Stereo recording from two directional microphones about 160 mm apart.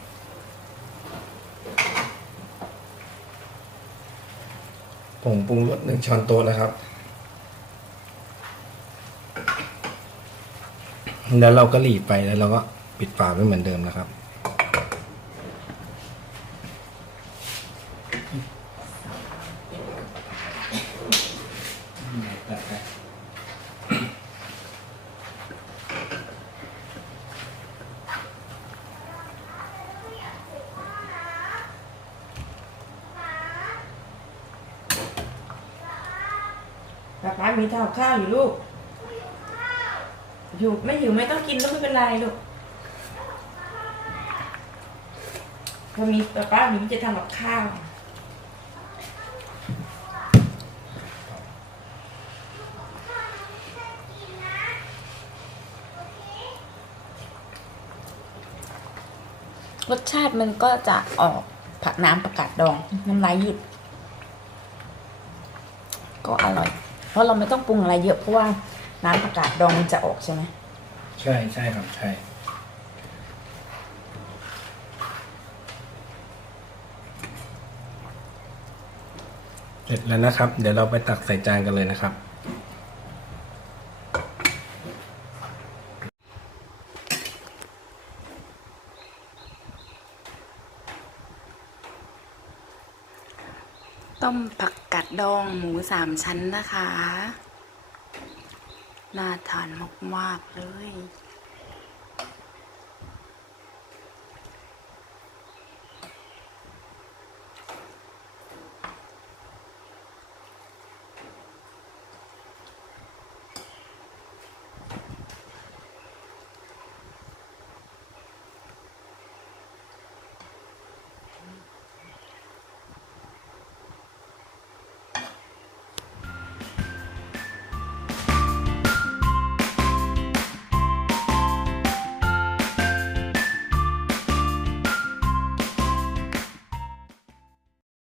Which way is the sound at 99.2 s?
20° left (ahead or behind).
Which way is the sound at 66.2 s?
25° left (ahead or behind).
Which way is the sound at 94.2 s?
20° left (ahead or behind).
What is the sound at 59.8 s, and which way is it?
Speech, 25° left (ahead or behind).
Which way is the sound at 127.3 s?
Centre (ahead or behind).